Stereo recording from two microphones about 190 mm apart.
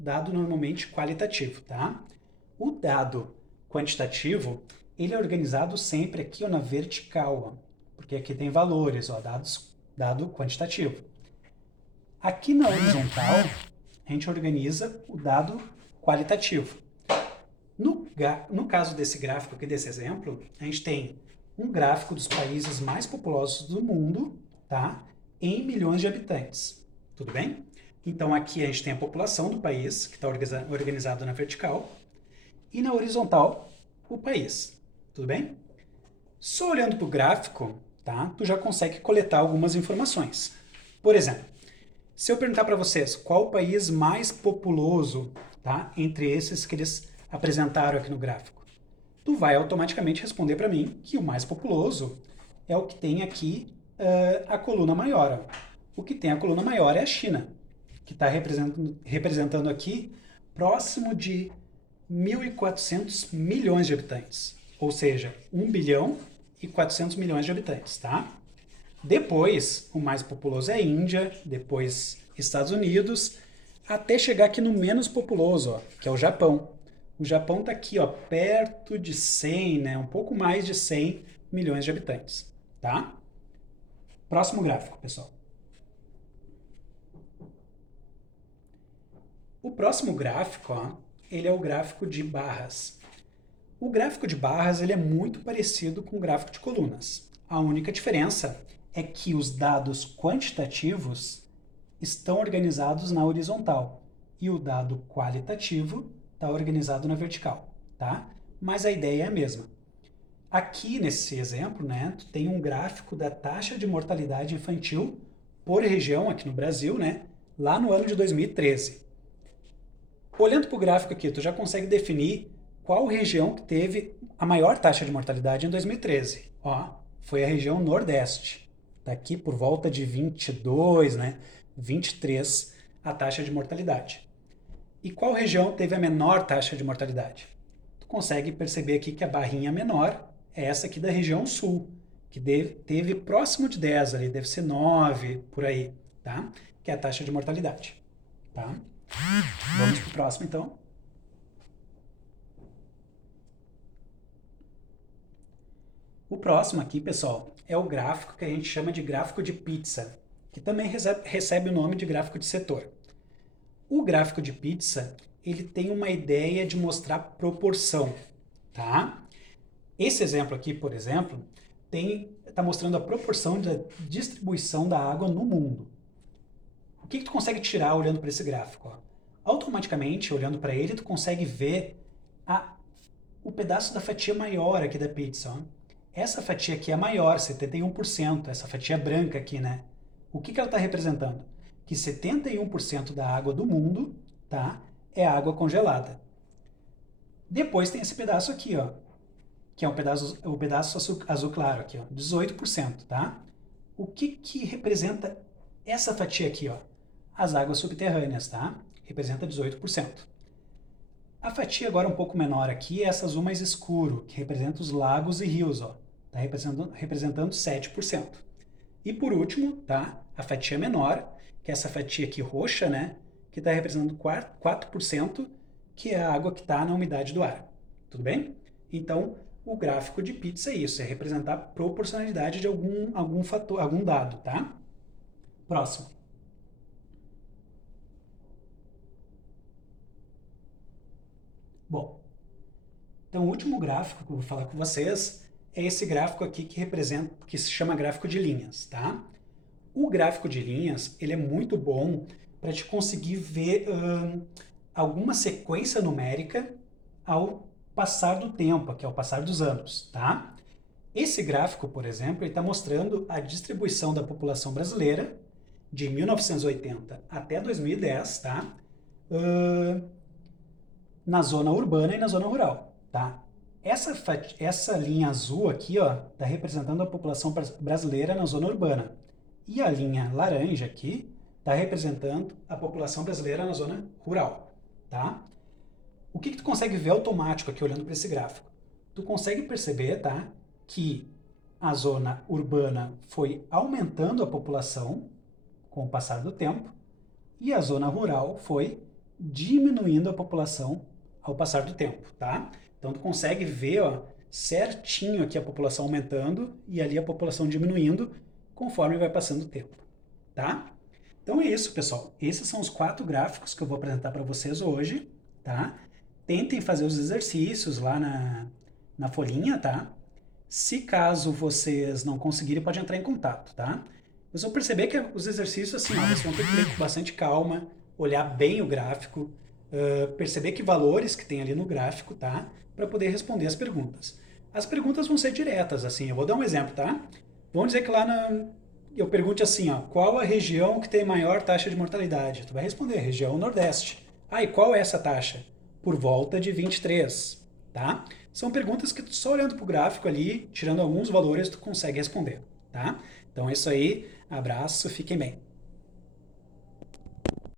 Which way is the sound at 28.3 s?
60° right (ahead or behind).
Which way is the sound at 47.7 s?
60° right (ahead or behind).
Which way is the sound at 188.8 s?
55° right (ahead or behind).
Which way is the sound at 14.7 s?
25° right (ahead or behind).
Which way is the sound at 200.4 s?
40° right (ahead or behind).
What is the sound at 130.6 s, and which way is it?
Speech, 50° right (ahead or behind).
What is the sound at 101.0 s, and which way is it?
Speech, 15° right (ahead or behind).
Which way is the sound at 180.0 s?
30° right (ahead or behind).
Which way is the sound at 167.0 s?
60° right (ahead or behind).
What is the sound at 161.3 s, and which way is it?
Speech, 60° right (ahead or behind).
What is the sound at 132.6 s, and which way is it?
Speech, 65° right (ahead or behind).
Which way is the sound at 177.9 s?
30° right (ahead or behind).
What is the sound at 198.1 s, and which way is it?
Speech, 45° right (ahead or behind).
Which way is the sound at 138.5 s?
60° right (ahead or behind).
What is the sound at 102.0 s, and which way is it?
Speech, 25° right (ahead or behind).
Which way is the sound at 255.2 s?
70° right (ahead or behind).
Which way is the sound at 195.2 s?
50° right (ahead or behind).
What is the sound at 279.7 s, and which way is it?
Speech, 25° right (ahead or behind).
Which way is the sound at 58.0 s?
30° right (ahead or behind).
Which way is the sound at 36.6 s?
65° right (ahead or behind).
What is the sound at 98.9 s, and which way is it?
Speech, 25° right (ahead or behind).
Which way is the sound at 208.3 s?
50° right (ahead or behind).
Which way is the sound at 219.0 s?
65° right (ahead or behind).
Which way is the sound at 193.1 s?
30° right (ahead or behind).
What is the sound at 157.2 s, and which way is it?
Speech, 70° right (ahead or behind).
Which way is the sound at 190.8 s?
55° right (ahead or behind).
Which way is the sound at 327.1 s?
60° right (ahead or behind).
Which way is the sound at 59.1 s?
65° right (ahead or behind).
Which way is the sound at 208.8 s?
30° right (ahead or behind).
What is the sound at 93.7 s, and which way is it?
Speech, 65° right (ahead or behind).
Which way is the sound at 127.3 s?
60° right (ahead or behind).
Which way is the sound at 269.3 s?
35° right (ahead or behind).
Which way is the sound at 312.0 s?
55° right (ahead or behind).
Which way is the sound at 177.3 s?
40° right (ahead or behind).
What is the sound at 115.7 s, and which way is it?
Speech, 60° right (ahead or behind).